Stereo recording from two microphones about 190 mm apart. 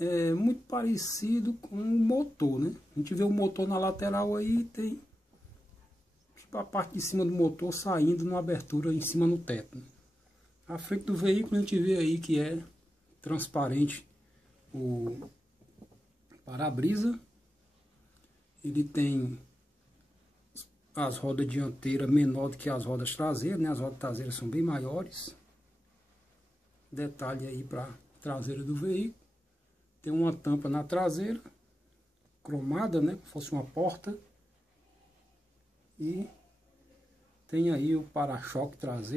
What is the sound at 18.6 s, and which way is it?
Speech, 10° left (ahead or behind).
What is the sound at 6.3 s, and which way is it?
Speech, 15° left (ahead or behind).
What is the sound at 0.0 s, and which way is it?
Speech, 15° left (ahead or behind).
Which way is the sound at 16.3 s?
15° right (ahead or behind).